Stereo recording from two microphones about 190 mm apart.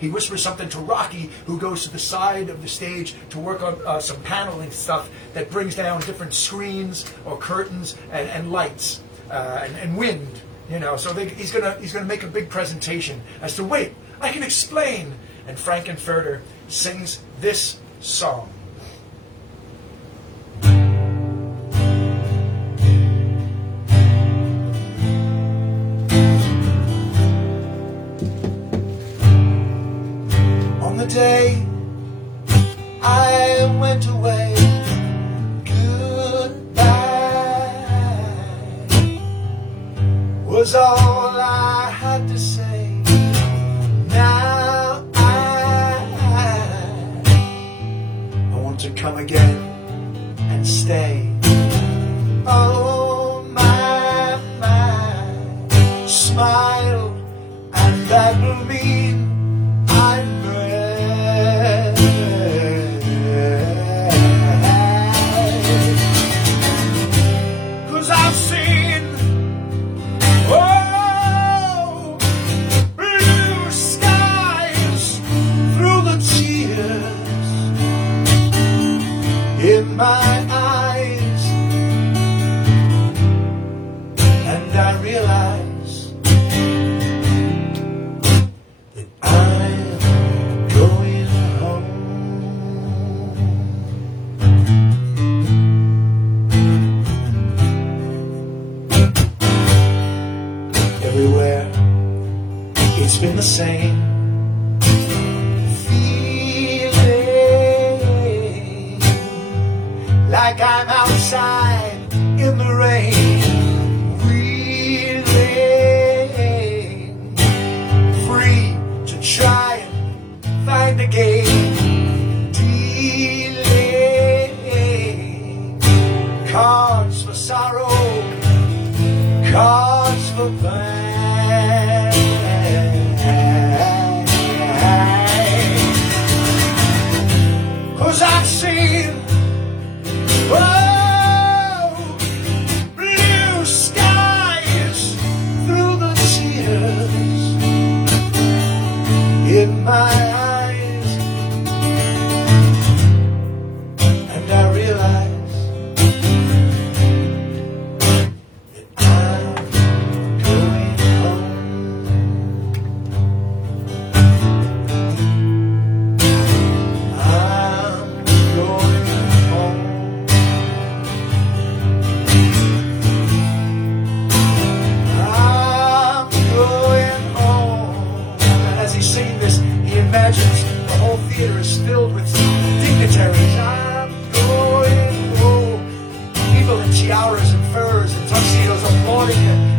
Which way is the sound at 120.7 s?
35° left (ahead or behind).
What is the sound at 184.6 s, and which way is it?
Music, 35° left (ahead or behind).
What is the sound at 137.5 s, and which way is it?
Music, 35° left (ahead or behind).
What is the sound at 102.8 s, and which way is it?
Music, 35° left (ahead or behind).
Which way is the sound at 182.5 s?
35° left (ahead or behind).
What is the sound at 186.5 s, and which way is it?
Music, 35° left (ahead or behind).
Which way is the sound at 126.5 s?
35° left (ahead or behind).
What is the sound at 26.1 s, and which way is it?
Music, 35° left (ahead or behind).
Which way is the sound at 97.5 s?
35° left (ahead or behind).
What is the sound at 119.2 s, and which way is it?
Music, 35° left (ahead or behind).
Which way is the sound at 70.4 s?
40° left (ahead or behind).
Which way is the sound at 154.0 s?
35° left (ahead or behind).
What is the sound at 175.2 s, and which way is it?
Music, 35° left (ahead or behind).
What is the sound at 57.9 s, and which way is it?
Music, 35° left (ahead or behind).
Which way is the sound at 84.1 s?
35° left (ahead or behind).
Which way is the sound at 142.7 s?
35° left (ahead or behind).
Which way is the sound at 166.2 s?
35° left (ahead or behind).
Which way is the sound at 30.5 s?
35° left (ahead or behind).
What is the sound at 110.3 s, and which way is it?
Music, 35° left (ahead or behind).